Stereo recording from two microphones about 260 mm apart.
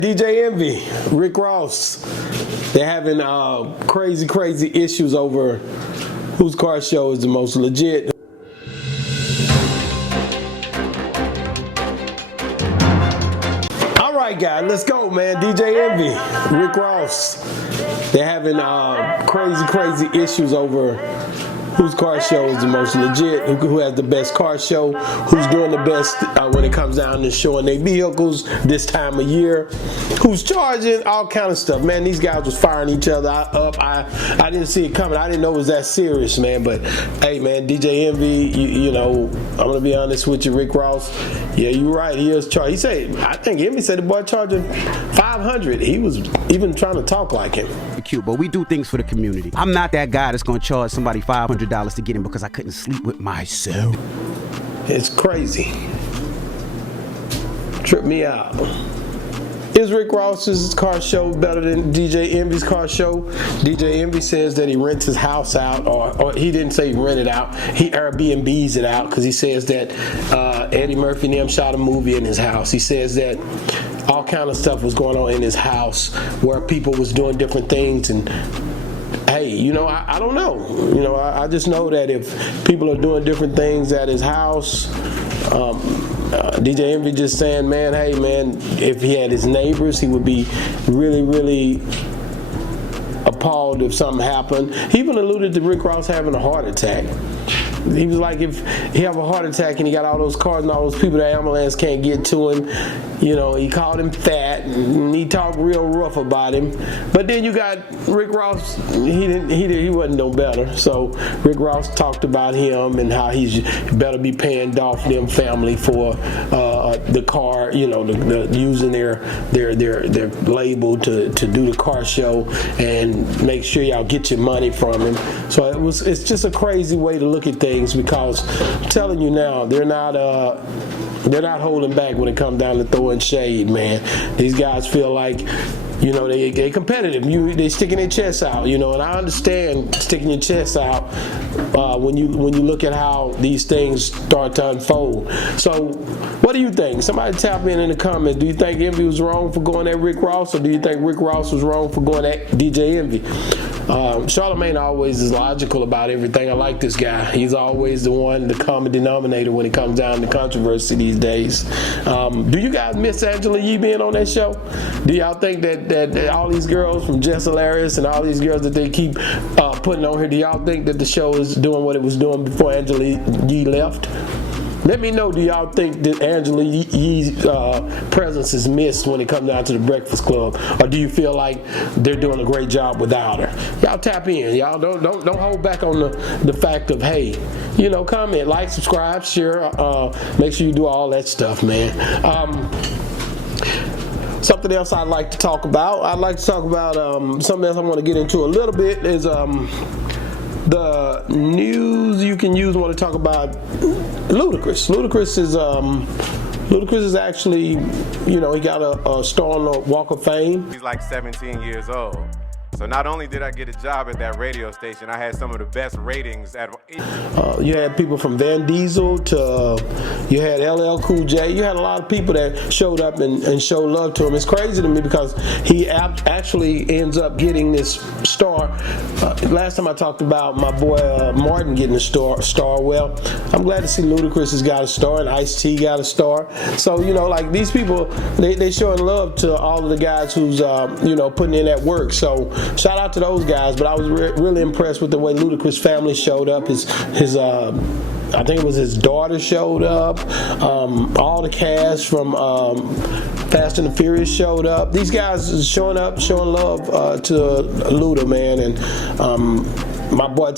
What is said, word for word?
D J Envy, Rick Ross, they're having uh, crazy, crazy issues over whose car show is the most legit. All right, guys, let's go, man. D J Envy, Rick Ross, they're having uh, crazy, crazy issues over whose car show is the most legit, who has the best car show, who's doing the best uh, when it comes down to showing their vehicles this time of year, who's charging, all kind of stuff. Man, these guys was firing each other up. I, I didn't see it coming. I didn't know it was that serious, man. But, hey, man, D J Envy, you, you know, I'm going to be honest with you, Rick Ross. Yeah, you're right. He is charging. He said, I think Envy said the boy charging five hundred. He was even trying to talk like him. Cute, but we do things for the community. I'm not that guy that's going to charge somebody five hundred dollars to get in because I couldn't sleep with myself. It's crazy. Trip me out. Is Rick Ross's car show better than D J Envy's car show? D J Envy says that he rents his house out, or, or he didn't say he rented out. He Airbnbs it out because he says that uh, Eddie Murphy and them shot a movie in his house. He says that all kind of stuff was going on in his house where people was doing different things. And hey, you know, I, I don't know. You know, I, I just know that if people are doing different things at his house, um, uh, D J Envy just saying, man, hey, man, if he had his neighbors, he would be really, really appalled if something happened. He even alluded to Rick Ross having a heart attack. He was like, if he have a heart attack and he got all those cars and all those people, the ambulance can't get to him. You know, he called him fat and he talked real rough about him. But then you got Rick Ross. He didn't. He did, he wasn't no better. So Rick Ross talked about him and how he's better be paying Dolph them family for uh, the car. You know, the, the, using their their their their label to to do the car show and make sure y'all get your money from him. So it was. It's just a crazy way to look at things. Because I'm telling you now, they're not uh, they're not holding back when it comes down to throwing shade, man. These guys feel like, you know, they they competitive. You they sticking their chests out, you know, and I understand sticking your chest out uh, when you when you look at how these things start to unfold. So, what do you think? Somebody tap in in the comments. Do you think Envy was wrong for going at Rick Ross, or do you think Rick Ross was wrong for going at D J Envy? Um, Charlamagne always is logical about everything. I like this guy. He's always the one, the common denominator when it comes down to controversy these days. Um, do you guys miss Angela Yee being on that show? Do y'all think that, that, that all these girls from Jess Hilarious and all these girls that they keep uh, putting on here, do y'all think that the show is doing what it was doing before Angela Yee left? Let me know, do y'all think that Angela Yee's uh, presence is missed when it comes down to the Breakfast Club, or do you feel like they're doing a great job without her? Y'all tap in. Y'all don't don't don't hold back on the, the fact of, hey, you know, comment, like, subscribe, share. Uh, make sure you do all that stuff, man. Um, Something else I'd like to talk about. I'd like to talk about um, something else I want to get into a little bit is um, the news you can use. I want to talk about Ludacris. Ludacris is um, Ludacris is actually, you know, he got a, a star on the Walk of Fame. He's like seventeen years old. So not only did I get a job at that radio station, I had some of the best ratings at. Uh, you had people from Van Diesel to uh, you had L L Cool J. You had a lot of people that showed up and, and showed love to him. It's crazy to me because he ap- actually ends up getting this star. Uh, last time I talked about my boy uh, Martin getting a star. Star. Well, I'm glad to see Ludacris has got a star and Ice-T got a star. So you know, like these people, they they showing love to all of the guys who's uh, you know putting in that work. So. Shout out to those guys, but I was re- really impressed with the way Ludacris family showed up. His, his, uh, I think it was his daughter showed up. Um, all the cast from um, Fast and the Furious showed up. These guys showing up, showing love uh, to Luda, man, and um, my boy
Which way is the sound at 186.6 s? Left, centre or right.
Left.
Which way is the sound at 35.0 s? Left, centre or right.
Left.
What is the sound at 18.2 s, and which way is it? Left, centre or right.
Speech, left.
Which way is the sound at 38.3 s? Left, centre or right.
Left.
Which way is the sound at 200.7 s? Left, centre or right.
Left.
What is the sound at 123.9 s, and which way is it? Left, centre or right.
Speech, left.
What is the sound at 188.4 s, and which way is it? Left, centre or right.
Speech, left.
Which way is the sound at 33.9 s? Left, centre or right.
Left.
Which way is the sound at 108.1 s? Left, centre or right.
Left.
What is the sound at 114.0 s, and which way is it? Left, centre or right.
Speech, left.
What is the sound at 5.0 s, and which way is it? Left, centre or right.
Speech, left.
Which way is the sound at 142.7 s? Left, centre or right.
Left.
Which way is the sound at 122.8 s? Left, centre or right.
Left.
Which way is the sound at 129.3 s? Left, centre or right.
Left.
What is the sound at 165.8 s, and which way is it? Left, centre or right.
A man's voice, left.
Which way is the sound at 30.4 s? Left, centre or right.
Centre.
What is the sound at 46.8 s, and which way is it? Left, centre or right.
Speech, left.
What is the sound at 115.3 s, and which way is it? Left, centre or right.
Speech, left.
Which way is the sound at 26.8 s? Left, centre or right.
Left.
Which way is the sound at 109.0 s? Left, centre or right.
Left.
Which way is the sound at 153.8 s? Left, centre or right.
Left.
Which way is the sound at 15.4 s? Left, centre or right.
Centre.